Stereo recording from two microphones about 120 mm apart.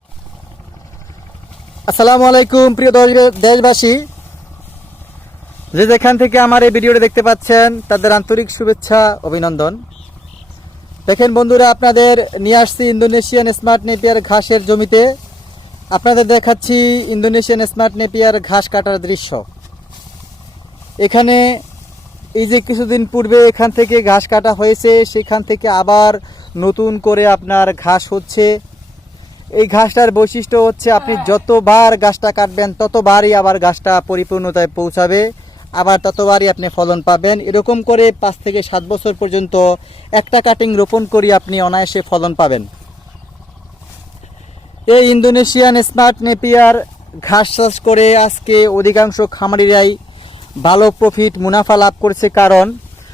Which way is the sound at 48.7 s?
25° left (ahead or behind).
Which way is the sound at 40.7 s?
30° left (ahead or behind).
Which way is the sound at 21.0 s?
40° left (ahead or behind).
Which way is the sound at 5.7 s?
20° left (ahead or behind).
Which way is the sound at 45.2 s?
35° left (ahead or behind).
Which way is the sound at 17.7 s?
40° left (ahead or behind).